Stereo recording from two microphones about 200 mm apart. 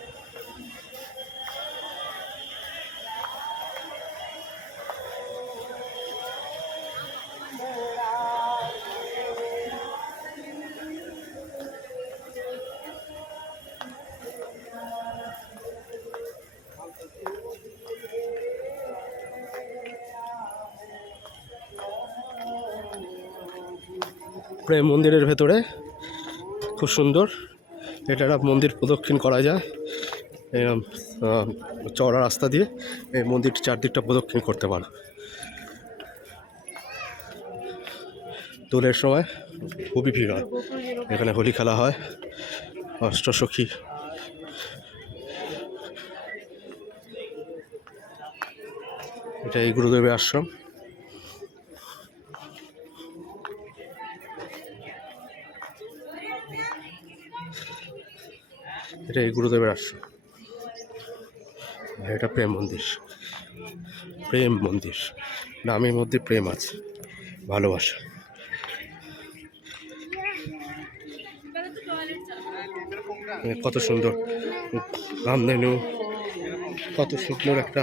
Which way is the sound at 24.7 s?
25° left (ahead or behind).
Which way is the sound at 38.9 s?
25° left (ahead or behind).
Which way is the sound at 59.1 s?
25° left (ahead or behind).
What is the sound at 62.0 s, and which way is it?
Speech, 15° left (ahead or behind).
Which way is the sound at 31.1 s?
20° left (ahead or behind).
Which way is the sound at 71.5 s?
45° right (ahead or behind).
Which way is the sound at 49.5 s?
30° left (ahead or behind).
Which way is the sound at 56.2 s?
55° right (ahead or behind).